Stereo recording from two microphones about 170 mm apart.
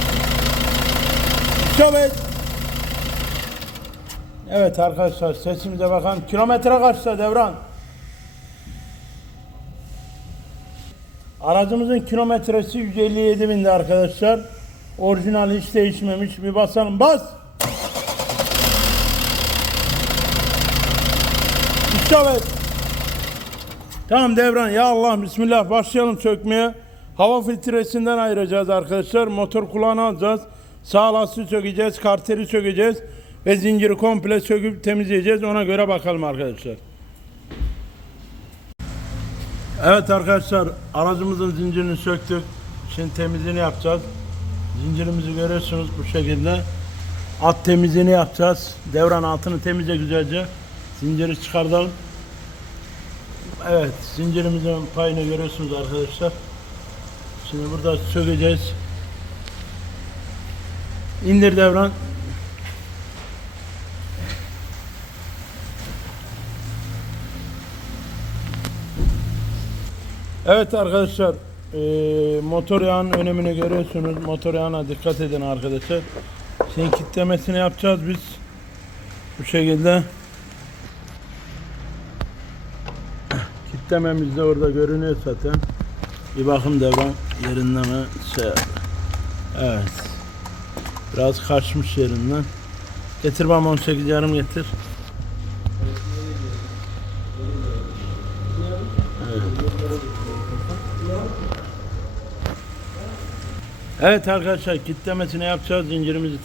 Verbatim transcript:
Evet. Evet arkadaşlar, sesimize bakalım. Kilometre kaçta Devran? Aracımızın kilometresi yüz elli yedi binde arkadaşlar. Orijinal, hiç değişmemiş. Bir basalım. Bas. Evet. Tamam Devran, ya Allah, bismillah, başlayalım sökmeye. Hava filtresinden ayıracağız arkadaşlar. Motor kulağını alacağız. Sağ lastiği sökeceğiz, karteri sökeceğiz ve zinciri komple söküp temizleyeceğiz. Ona göre bakalım arkadaşlar. Evet arkadaşlar, aracımızın zincirini söktük. Şimdi temizliğini yapacağız. Zincirimizi görüyorsunuz bu şekilde. Alt temizliğini yapacağız. Devran, altını temizle güzelce. Zinciri çıkartalım. Evet, zincirimizin payını görüyorsunuz arkadaşlar. Şimdi burada sökeceğiz. İndir Devran. Evet arkadaşlar, e, motor yağının önemini görüyorsunuz. Motor yağına dikkat edin arkadaşlar. Şimdi kilitlemesini yapacağız biz. Bu şekilde. Kilitlememiz de orada görünüyor zaten. Bir bakın Devran, yerinde mi? Şey, evet. Biraz kaçmış yerinden. Getir bana on sekiz yarım getir. Evet. Evet arkadaşlar, kilitlemesini yapacağız zincirimizi.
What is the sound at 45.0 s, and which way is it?
Speech, 20° right (ahead or behind).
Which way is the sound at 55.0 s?
25° right (ahead or behind).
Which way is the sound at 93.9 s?
15° left (ahead or behind).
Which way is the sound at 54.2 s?
Centre (ahead or behind).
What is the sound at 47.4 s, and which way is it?
A man's voice, 20° left (ahead or behind).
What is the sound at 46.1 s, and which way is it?
Speech, 5° right (ahead or behind).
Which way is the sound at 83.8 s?
15° left (ahead or behind).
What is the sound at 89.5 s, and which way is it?
Speech, 45° left (ahead or behind).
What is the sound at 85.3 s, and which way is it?
Speech, 15° left (ahead or behind).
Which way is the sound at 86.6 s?
35° left (ahead or behind).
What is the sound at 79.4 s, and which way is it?
Speech, 10° left (ahead or behind).